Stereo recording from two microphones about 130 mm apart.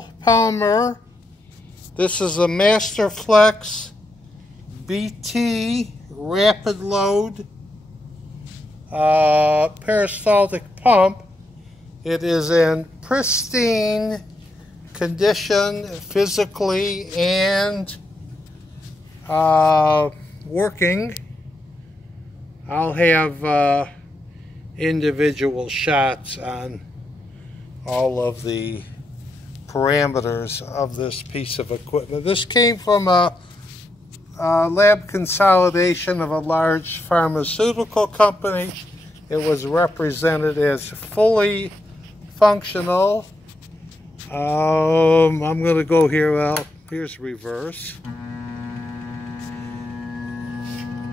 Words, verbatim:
polymer. This is a Masterflex B T rapid load uh, peristaltic pump. It is in pristine condition physically and uh, working. I'll have uh, individual shots on all of the parameters of this piece of equipment. This came from a, a lab consolidation of a large pharmaceutical company. It was represented as fully functional. Um, I'm going to go here. Well, here's reverse.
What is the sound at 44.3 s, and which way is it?
Speech, 15° left (ahead or behind).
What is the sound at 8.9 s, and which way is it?
Speech, 15° right (ahead or behind).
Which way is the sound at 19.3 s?
10° left (ahead or behind).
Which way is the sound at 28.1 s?
20° left (ahead or behind).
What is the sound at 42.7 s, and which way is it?
Speech, 15° left (ahead or behind).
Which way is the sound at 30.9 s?
45° left (ahead or behind).